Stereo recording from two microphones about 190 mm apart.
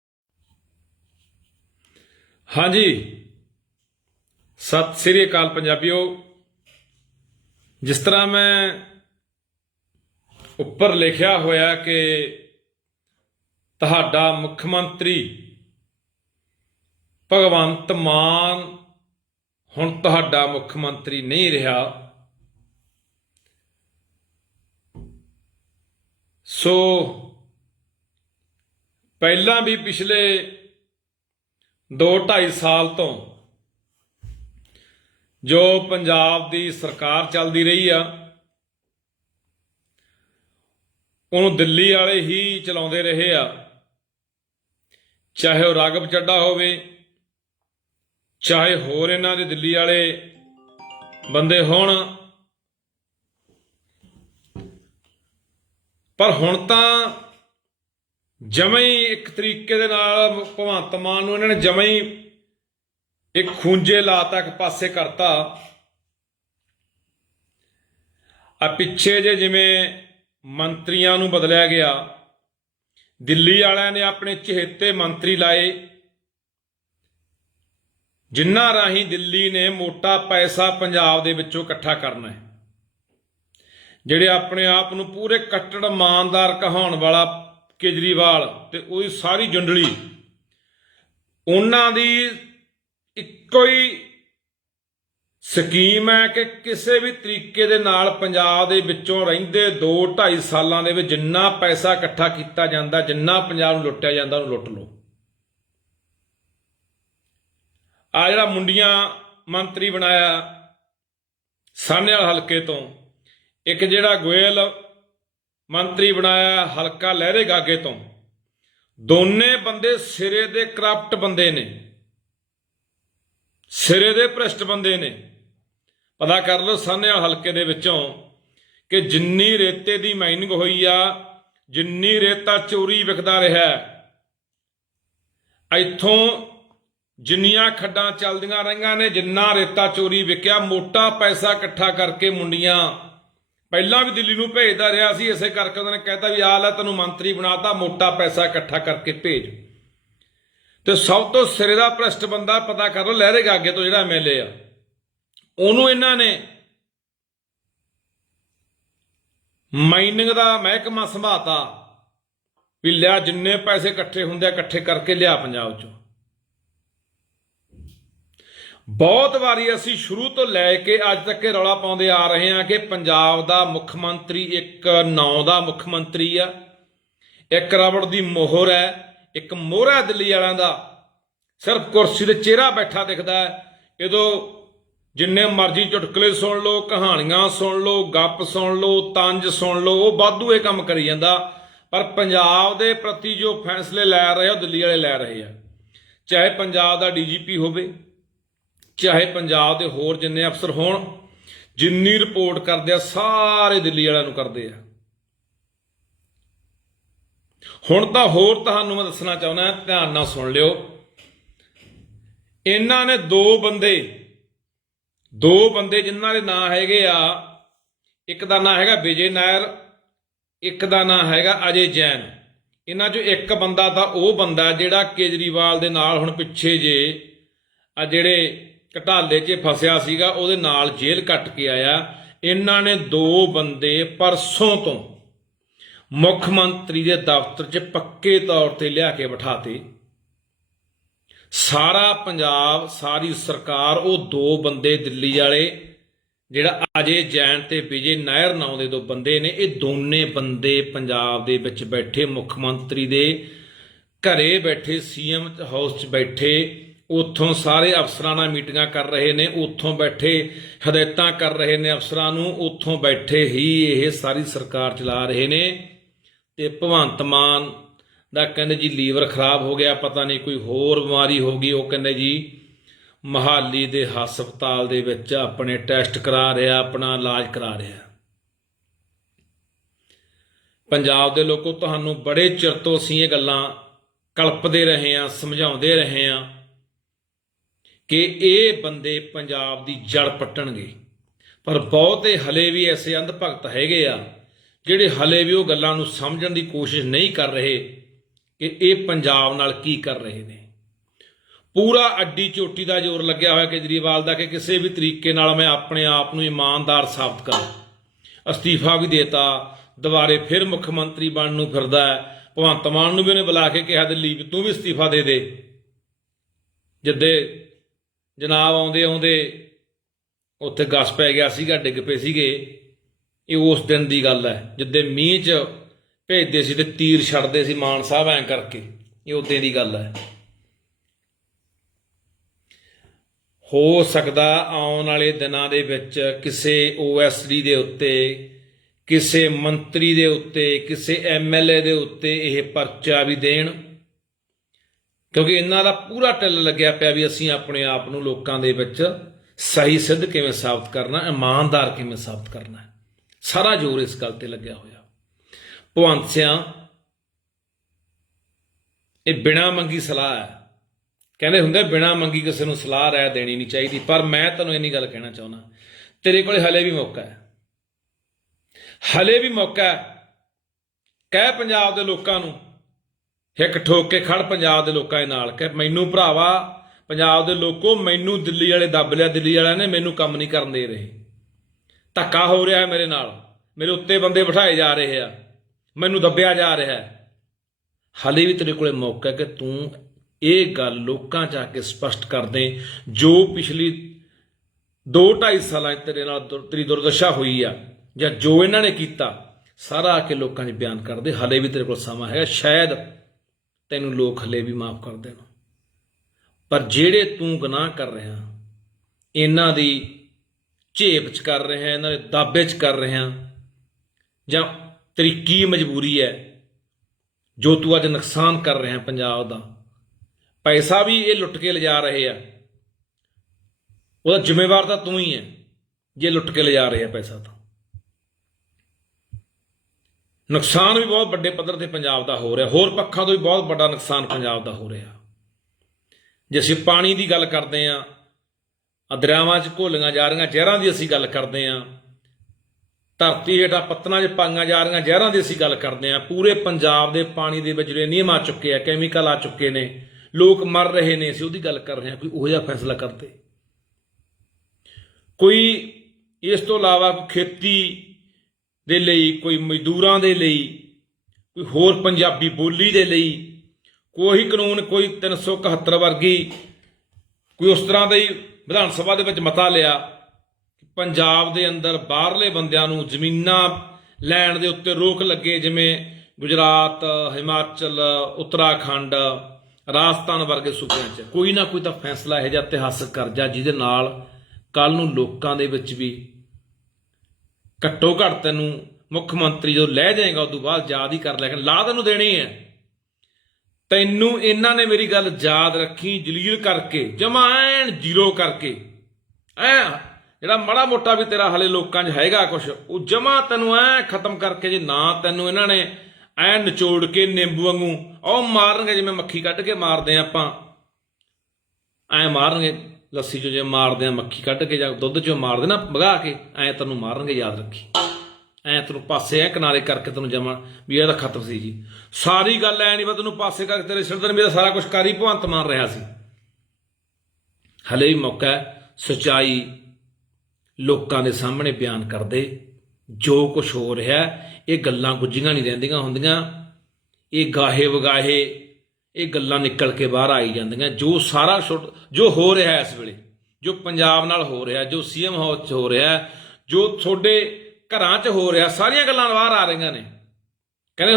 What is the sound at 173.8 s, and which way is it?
Speech, 20° left (ahead or behind).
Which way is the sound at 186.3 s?
Centre (ahead or behind).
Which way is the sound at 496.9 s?
5° right (ahead or behind).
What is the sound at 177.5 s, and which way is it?
Speech, centre (ahead or behind).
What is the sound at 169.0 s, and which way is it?
A man's voice, 5° right (ahead or behind).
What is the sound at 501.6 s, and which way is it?
A man's voice, 5° left (ahead or behind).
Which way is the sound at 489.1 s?
5° right (ahead or behind).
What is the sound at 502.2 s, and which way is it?
A man's voice, 5° right (ahead or behind).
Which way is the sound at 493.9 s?
5° left (ahead or behind).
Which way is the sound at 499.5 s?
5° left (ahead or behind).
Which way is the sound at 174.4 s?
Centre (ahead or behind).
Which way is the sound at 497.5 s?
15° left (ahead or behind).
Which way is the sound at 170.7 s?
15° left (ahead or behind).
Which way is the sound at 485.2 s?
5° right (ahead or behind).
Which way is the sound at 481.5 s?
Centre (ahead or behind).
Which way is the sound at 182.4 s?
Centre (ahead or behind).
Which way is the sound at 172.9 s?
5° right (ahead or behind).